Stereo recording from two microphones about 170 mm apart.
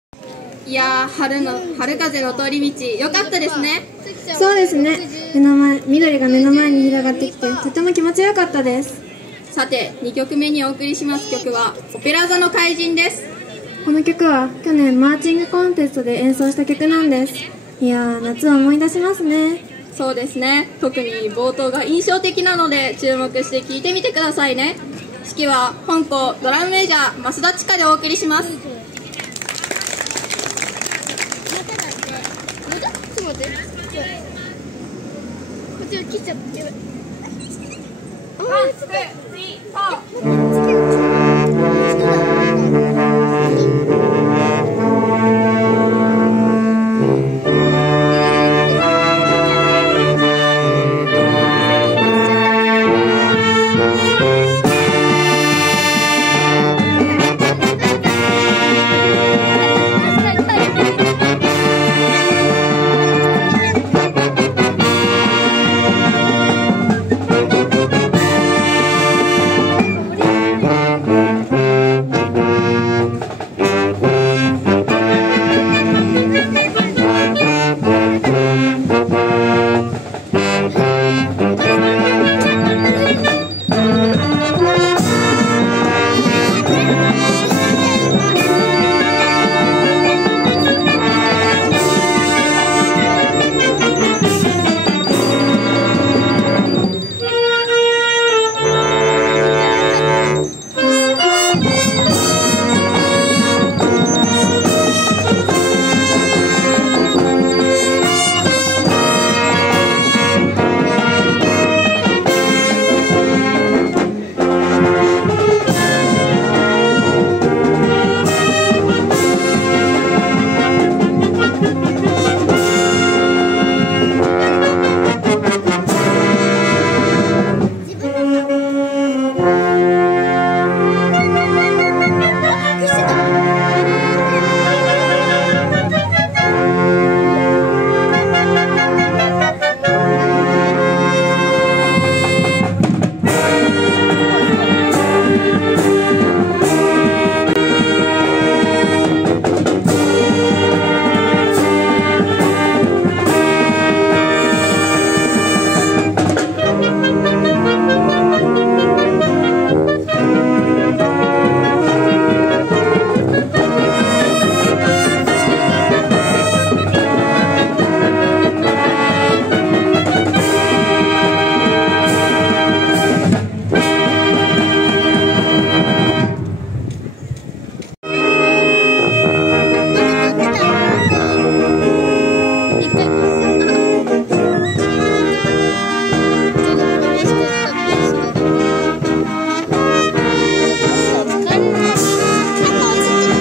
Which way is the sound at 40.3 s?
20° right (ahead or behind).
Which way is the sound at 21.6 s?
30° left (ahead or behind).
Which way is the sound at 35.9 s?
65° left (ahead or behind).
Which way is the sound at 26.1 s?
35° left (ahead or behind).